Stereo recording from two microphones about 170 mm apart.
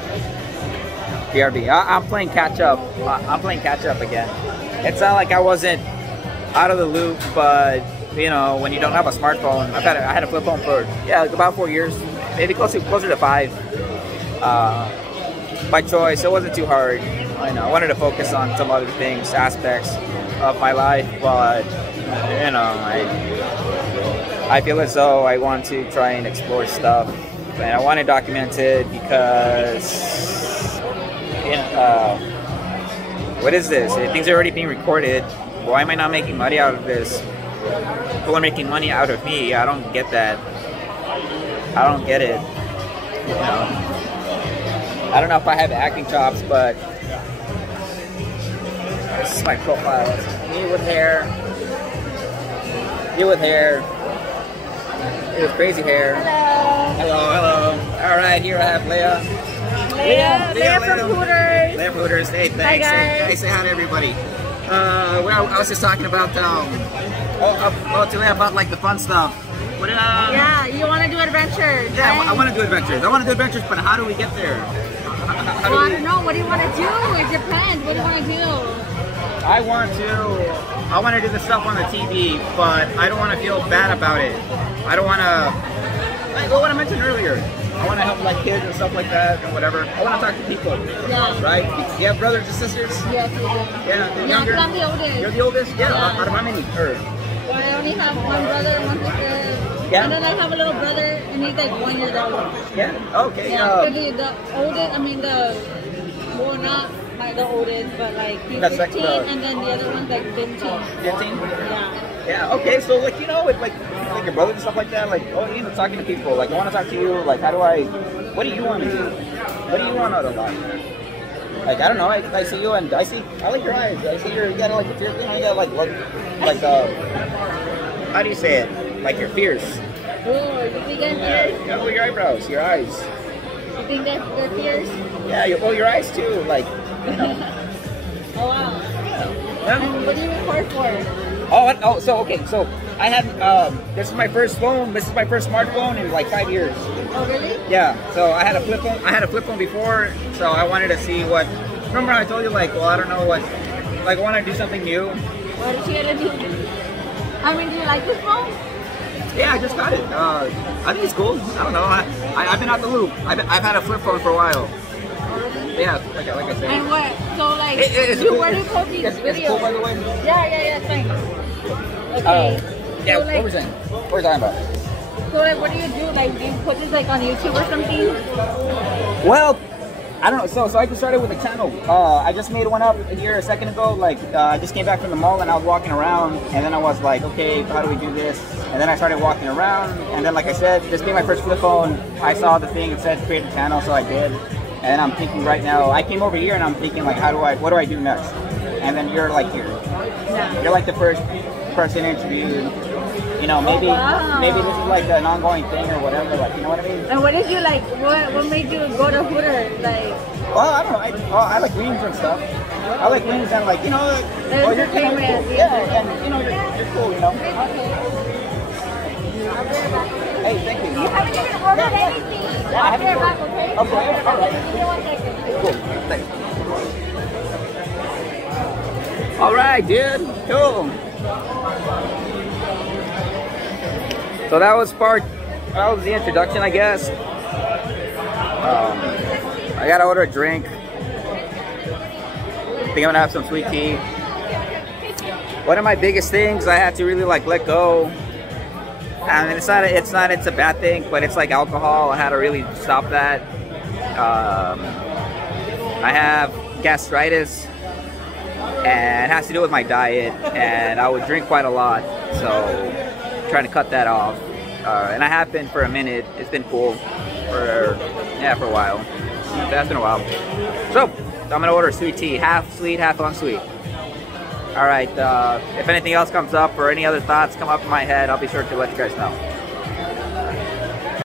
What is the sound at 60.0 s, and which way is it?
Speech, 5° right (ahead or behind).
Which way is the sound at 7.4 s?
5° right (ahead or behind).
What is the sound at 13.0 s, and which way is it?
Speech, 5° right (ahead or behind).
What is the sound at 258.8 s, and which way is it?
Speech, centre (ahead or behind).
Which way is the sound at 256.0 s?
5° right (ahead or behind).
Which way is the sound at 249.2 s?
Centre (ahead or behind).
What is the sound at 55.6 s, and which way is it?
Speech, 20° right (ahead or behind).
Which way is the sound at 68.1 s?
20° right (ahead or behind).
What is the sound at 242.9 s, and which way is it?
Speech, 5° right (ahead or behind).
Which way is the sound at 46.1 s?
10° right (ahead or behind).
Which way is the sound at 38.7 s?
Centre (ahead or behind).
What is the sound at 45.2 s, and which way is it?
Speech, 5° left (ahead or behind).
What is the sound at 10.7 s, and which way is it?
Speech, 5° right (ahead or behind).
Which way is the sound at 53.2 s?
20° right (ahead or behind).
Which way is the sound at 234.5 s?
10° left (ahead or behind).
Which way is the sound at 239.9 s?
10° right (ahead or behind).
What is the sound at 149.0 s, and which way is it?
Speech, 10° left (ahead or behind).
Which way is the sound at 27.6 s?
Centre (ahead or behind).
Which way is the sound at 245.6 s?
5° left (ahead or behind).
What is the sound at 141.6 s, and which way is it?
Speech, 5° left (ahead or behind).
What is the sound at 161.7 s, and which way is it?
Speech, 15° left (ahead or behind).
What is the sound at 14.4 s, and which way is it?
Speech, 10° left (ahead or behind).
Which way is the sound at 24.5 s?
Centre (ahead or behind).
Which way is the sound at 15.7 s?
10° left (ahead or behind).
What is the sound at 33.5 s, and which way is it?
Speech, 5° right (ahead or behind).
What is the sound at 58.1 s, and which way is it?
Speech, 20° right (ahead or behind).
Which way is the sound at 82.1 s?
10° left (ahead or behind).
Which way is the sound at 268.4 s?
5° left (ahead or behind).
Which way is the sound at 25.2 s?
Centre (ahead or behind).